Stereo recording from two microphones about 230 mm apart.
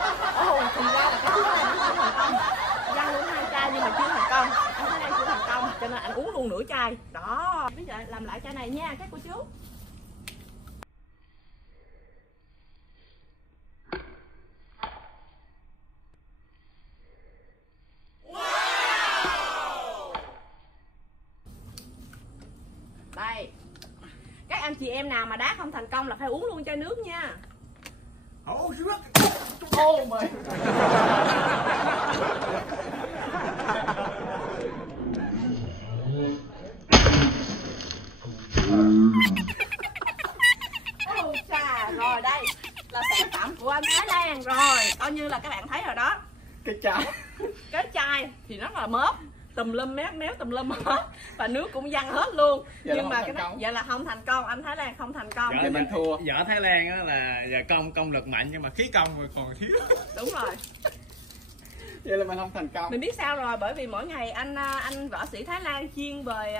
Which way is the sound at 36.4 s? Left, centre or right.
Right.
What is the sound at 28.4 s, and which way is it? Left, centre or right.
A woman's voice, centre.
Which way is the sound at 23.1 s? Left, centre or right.
Centre.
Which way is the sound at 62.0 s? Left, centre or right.
Centre.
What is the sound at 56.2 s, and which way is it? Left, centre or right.
Speech, right.